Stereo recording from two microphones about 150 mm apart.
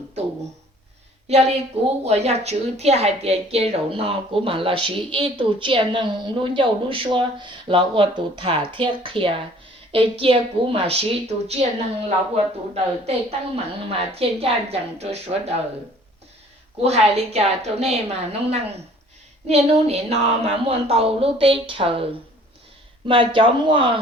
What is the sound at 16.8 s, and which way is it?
A woman's voice, 45° right (ahead or behind).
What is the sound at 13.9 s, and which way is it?
A woman's voice, 40° right (ahead or behind).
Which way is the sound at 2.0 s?
45° right (ahead or behind).